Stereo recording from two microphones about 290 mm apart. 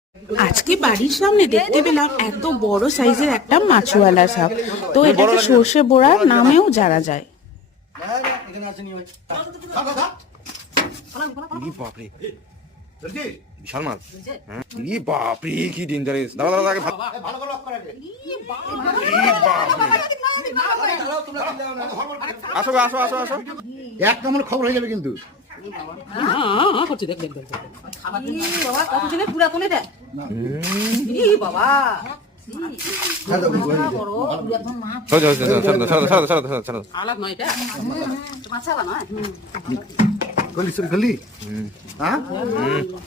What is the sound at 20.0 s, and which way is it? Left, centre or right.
A woman's voice, centre.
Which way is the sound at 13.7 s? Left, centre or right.
Centre.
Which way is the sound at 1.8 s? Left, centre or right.
Left.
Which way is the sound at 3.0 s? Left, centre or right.
Centre.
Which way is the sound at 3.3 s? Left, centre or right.
Left.